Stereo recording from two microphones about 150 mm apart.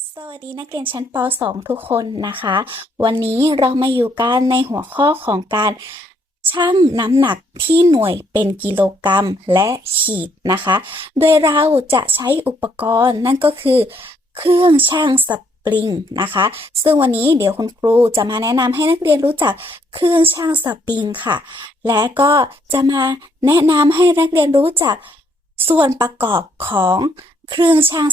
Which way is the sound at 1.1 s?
15° right (ahead or behind).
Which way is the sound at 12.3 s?
10° right (ahead or behind).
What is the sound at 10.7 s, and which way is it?
A woman's voice, 30° right (ahead or behind).